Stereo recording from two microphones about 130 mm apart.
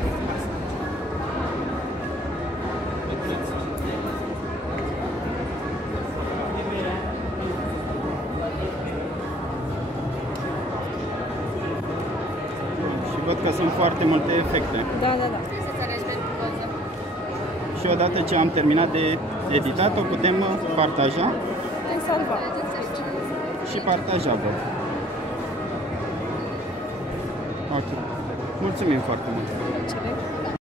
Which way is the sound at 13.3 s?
55° right (ahead or behind).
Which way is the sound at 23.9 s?
50° right (ahead or behind).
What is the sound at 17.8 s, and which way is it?
Speech, 55° right (ahead or behind).